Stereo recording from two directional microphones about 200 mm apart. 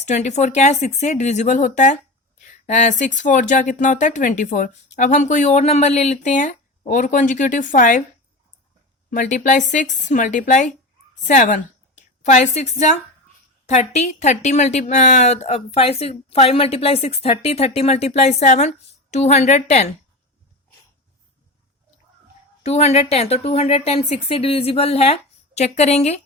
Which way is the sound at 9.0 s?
40° left (ahead or behind).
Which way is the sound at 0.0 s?
35° left (ahead or behind).